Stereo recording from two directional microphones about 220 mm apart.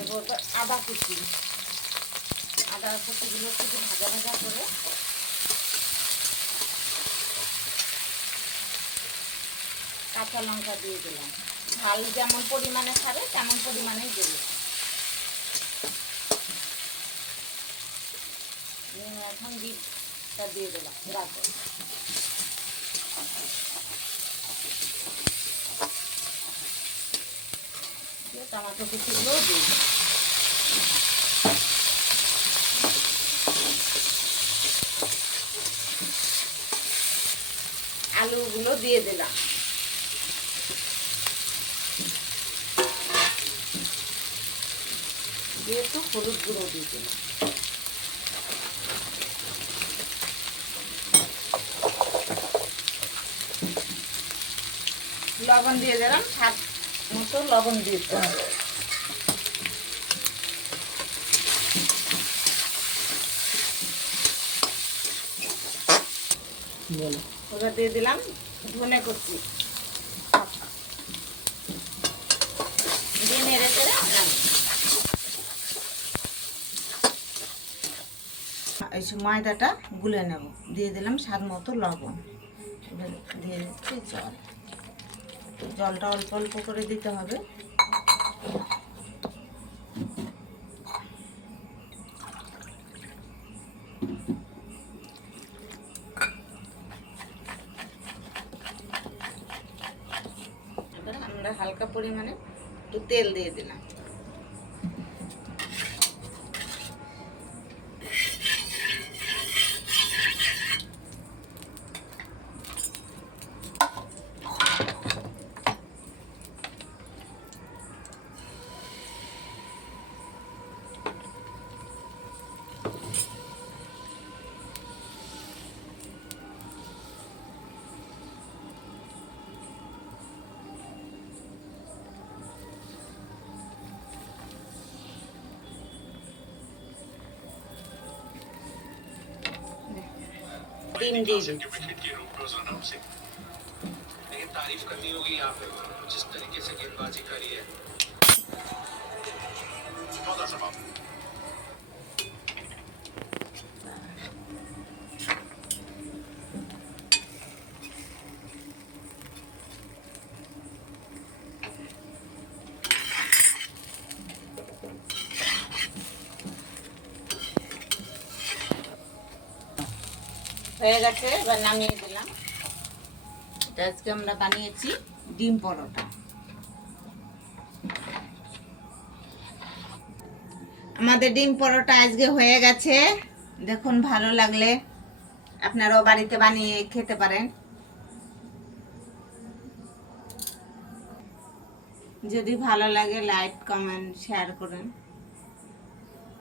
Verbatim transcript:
আদা কুচি, আদা কুচিগুলো একটু ভাজা ভাজা করে কাঁচা লঙ্কা দিয়ে দিলাম। ঝাল যেমন পরিমাণে খাবে তেমন পরিমাণেই দেবে। এখন বিটটা দিয়ে দিলাম, গাজর টমেটো কুচিগুলোও দিয়ে দিলাম। আলুগুলো দিয়ে দিলাম। দিয়ে একটু হলুদ গুঁড়ো দিয়ে দিলাম। লবণ দিয়ে দিলাম, স্বাদ মতো লবণ দিয়ে দিলাম। ওটা দিয়ে দিলাম ধনে কুচি, দিয়ে নেড়ে চেড়ে এই ময়দাটা গুলে নেব। দিয়ে দিলাম স্বাদ মতো লবণ, দিয়ে দিচ্ছি জল। জলটা অল্প অল্প করে দিতে হবে। এবার আমরা হালকা পরিমাণে একটু তেল দিয়ে দিলাম। ডিম দিয়ে দিচ্ছি। হয়ে গেছে, এবার নামিয়ে দিলাম। এটা আজকে আমরা বানিয়েছি ডিম পরোটা। আমাদের ডিম পরোটা আজকে হয়ে গেছে। দেখুন, ভালো লাগলে আপনারাও বাড়িতে বানিয়ে খেতে পারেন। যদি ভালো লাগে লাইক কমেন্ট শেয়ার করুন।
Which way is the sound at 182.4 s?
35° left (ahead or behind).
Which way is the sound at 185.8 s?
50° left (ahead or behind).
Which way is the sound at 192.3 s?
35° left (ahead or behind).